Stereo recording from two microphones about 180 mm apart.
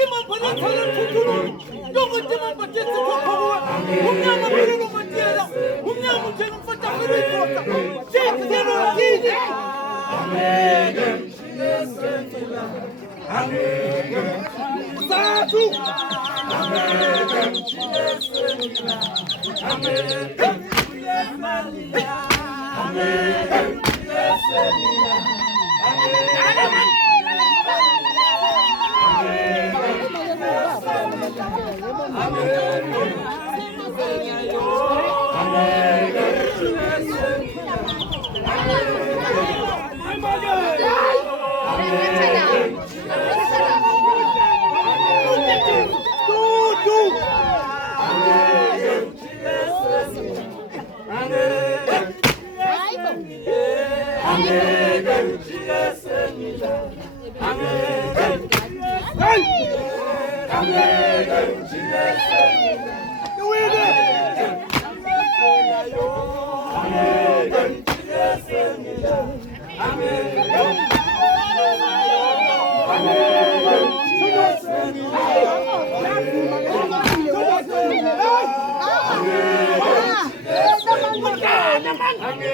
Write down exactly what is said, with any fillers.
Amen.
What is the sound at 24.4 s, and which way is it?
Music, 65° left (ahead or behind).